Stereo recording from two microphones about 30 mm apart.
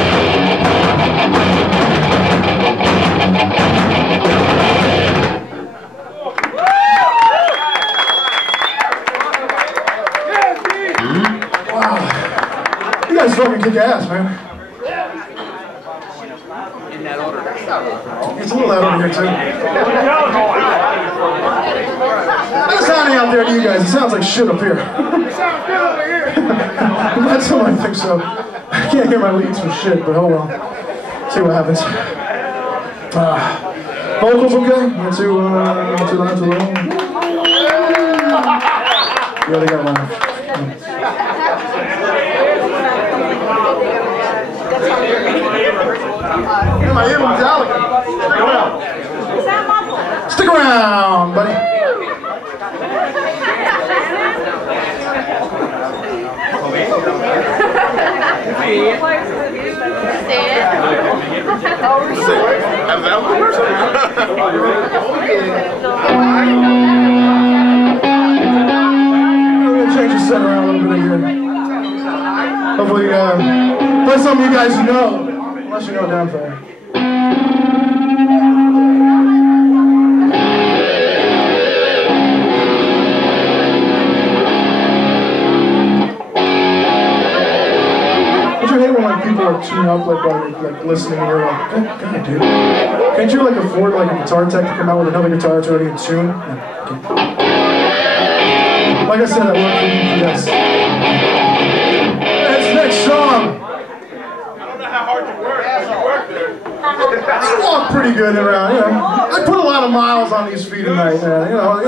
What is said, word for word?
Wow. You guys fucking kick ass, man. In that order. It's a little out over here, too. How's it sounding out there to you guys? It sounds like shit up here. It sounds good over here. That's what I think so. I can't hear my leads for shit, but oh well. See what happens. Uh, vocals okay? Not too, uh, not too loud, too low. Yeah, they got loud. Yeah, my ear was out. Stick around. Stick around, buddy. We're gonna change the set around a little bit here. Hopefully, uh, play something you guys know, unless you know down there. Like people are tuning up, like, like, like listening, and you're like, God, God, dude, can't you like afford like a guitar tech to come out with another guitar that's already in tune? Yeah, okay. Like I said, I work for U P S. This next song. I don't know how hard you work. You work there. I walk pretty good around. You know, I put a lot of miles on these feet tonight. Uh, you know.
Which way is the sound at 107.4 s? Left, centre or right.
Right.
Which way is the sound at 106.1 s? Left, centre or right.
Right.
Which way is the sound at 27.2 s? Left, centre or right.
Right.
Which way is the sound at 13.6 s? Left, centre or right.
Right.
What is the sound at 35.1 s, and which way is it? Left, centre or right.
Speech, right.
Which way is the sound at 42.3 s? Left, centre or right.
Right.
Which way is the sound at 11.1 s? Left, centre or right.
Centre.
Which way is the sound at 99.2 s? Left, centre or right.
Right.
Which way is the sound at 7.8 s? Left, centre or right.
Right.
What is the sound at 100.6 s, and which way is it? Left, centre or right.
Music, centre.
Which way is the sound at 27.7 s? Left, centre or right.
Right.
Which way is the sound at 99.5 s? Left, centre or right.
Right.